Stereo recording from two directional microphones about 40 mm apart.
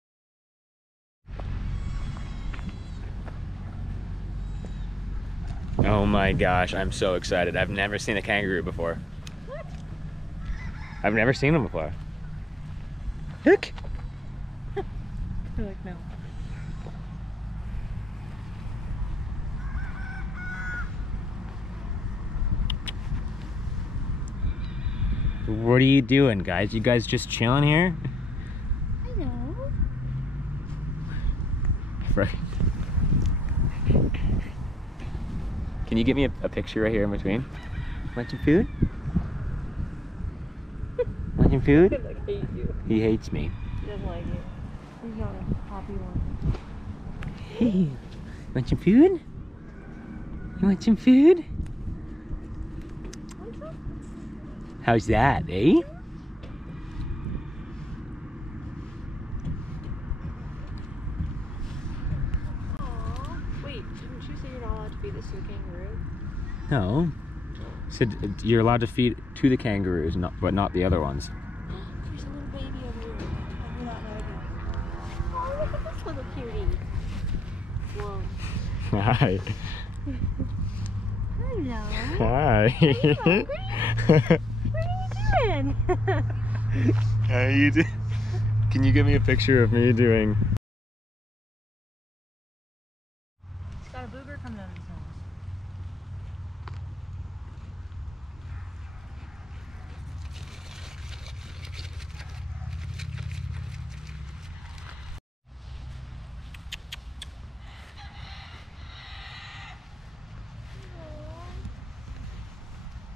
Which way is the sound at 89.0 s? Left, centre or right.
Centre.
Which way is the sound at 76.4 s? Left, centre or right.
Right.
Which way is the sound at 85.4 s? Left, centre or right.
Right.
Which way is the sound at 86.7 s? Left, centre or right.
Centre.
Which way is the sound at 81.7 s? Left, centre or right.
Right.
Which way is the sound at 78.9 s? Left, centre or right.
Right.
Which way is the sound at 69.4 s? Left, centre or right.
Left.